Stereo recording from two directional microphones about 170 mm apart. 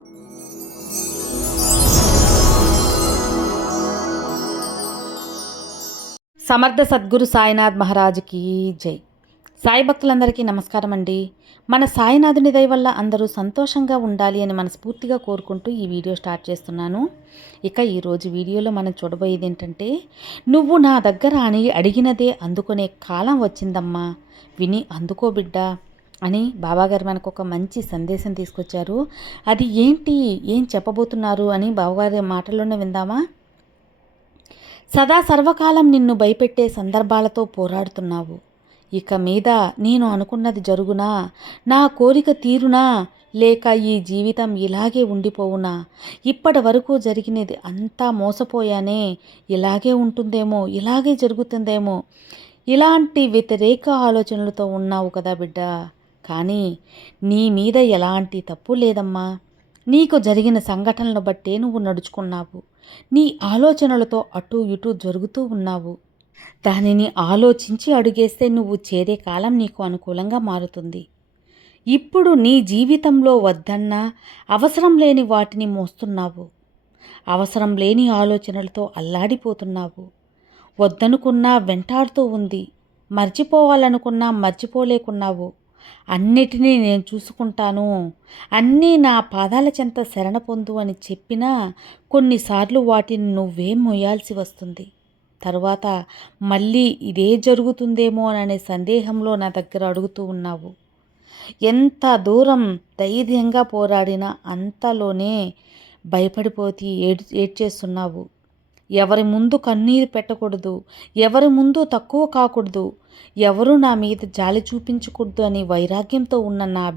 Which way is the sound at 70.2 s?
30° right (ahead or behind).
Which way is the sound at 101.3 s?
25° right (ahead or behind).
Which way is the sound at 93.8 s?
30° right (ahead or behind).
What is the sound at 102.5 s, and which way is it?
A woman's voice, 10° right (ahead or behind).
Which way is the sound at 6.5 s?
25° right (ahead or behind).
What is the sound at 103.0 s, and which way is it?
A woman's voice, 25° right (ahead or behind).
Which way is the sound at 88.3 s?
35° right (ahead or behind).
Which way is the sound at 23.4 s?
25° right (ahead or behind).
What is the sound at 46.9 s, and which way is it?
Speech, 25° right (ahead or behind).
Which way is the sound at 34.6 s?
30° right (ahead or behind).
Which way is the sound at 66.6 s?
30° right (ahead or behind).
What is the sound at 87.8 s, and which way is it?
Speech, 15° right (ahead or behind).